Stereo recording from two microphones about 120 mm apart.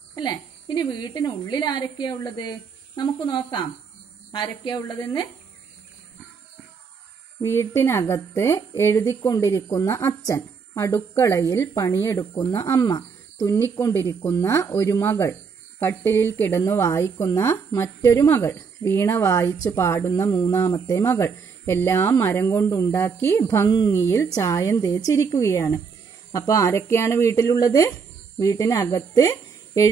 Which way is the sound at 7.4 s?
20° left (ahead or behind).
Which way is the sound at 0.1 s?
35° left (ahead or behind).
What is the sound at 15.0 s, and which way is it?
A woman's voice, 25° left (ahead or behind).